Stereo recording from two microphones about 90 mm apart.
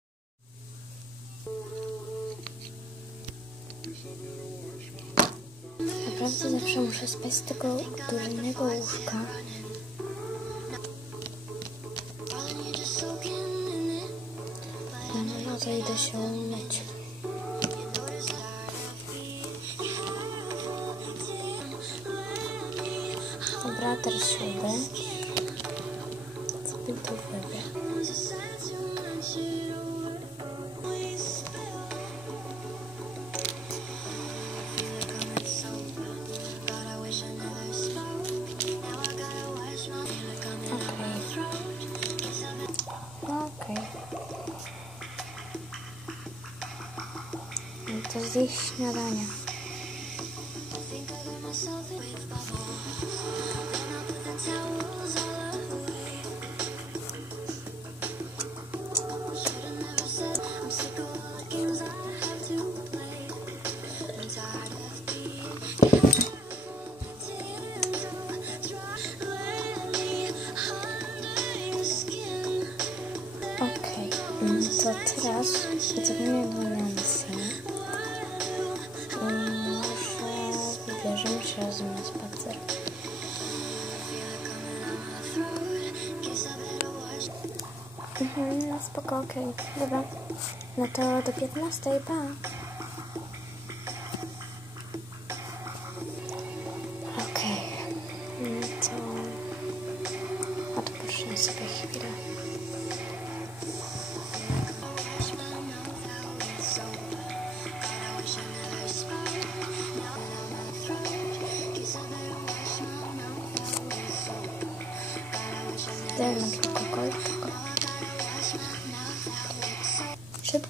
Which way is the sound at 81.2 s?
5° right (ahead or behind).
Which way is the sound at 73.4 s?
10° right (ahead or behind).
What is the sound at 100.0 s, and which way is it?
Music, 15° right (ahead or behind).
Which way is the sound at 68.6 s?
20° right (ahead or behind).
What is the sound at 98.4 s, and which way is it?
Music, 15° right (ahead or behind).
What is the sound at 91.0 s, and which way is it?
Speech, 30° right (ahead or behind).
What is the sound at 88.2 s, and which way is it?
A woman's voice, 20° right (ahead or behind).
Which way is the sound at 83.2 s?
Centre (ahead or behind).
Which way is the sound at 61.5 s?
20° right (ahead or behind).